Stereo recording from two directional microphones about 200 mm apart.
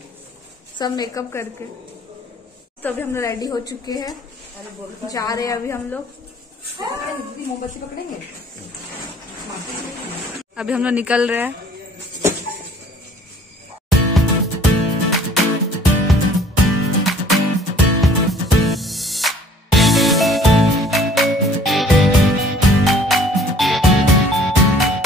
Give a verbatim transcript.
सब मेकअप करके। तो अभी हम लोग रेडी हो चुके हैं, जा रहे हैं अभी हम लोग। मोमबत्ती पकड़ेंगे। अभी हम लोग निकल रहे हैं।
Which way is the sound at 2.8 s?
10° left (ahead or behind).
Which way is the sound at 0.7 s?
20° left (ahead or behind).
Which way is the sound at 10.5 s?
5° right (ahead or behind).